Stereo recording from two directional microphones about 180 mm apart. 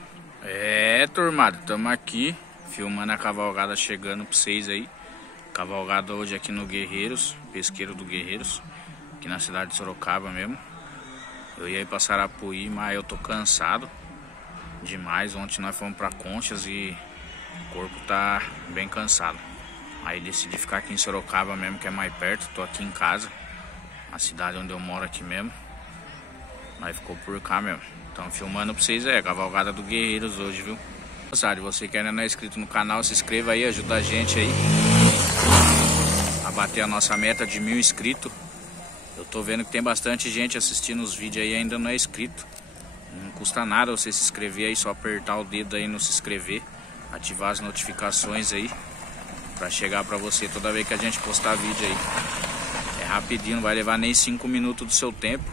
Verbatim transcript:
É, turmada, estamos aqui filmando a cavalgada chegando pra vocês aí. Cavalgada hoje aqui no Guerreiros, pesqueiro do Guerreiros, aqui na cidade de Sorocaba mesmo. Eu ia ir pra Sarapuí, mas eu tô cansado demais. Ontem nós fomos pra Conchas e o corpo tá bem cansado. Aí decidi ficar aqui em Sorocaba mesmo, que é mais perto. Tô aqui em casa, a cidade onde eu moro aqui mesmo. Aí ficou por cá mesmo. Então filmando pra vocês aí, a cavalgada do Guerreiros hoje, viu? Sabe, você que ainda não é inscrito no canal, se inscreva aí, ajuda a gente aí a bater a nossa meta de mil inscritos. Eu tô vendo que tem bastante gente assistindo os vídeos aí e ainda não é inscrito. Não custa nada você se inscrever aí, só apertar o dedo aí no se inscrever, ativar as notificações aí, pra chegar pra você toda vez que a gente postar vídeo aí. É rapidinho, não vai levar nem cinco minutos do seu tempo.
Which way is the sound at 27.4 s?
5° right (ahead or behind).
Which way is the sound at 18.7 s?
5° right (ahead or behind).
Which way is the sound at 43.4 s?
Centre (ahead or behind).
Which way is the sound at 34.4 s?
40° left (ahead or behind).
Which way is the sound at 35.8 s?
30° right (ahead or behind).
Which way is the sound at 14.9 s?
5° right (ahead or behind).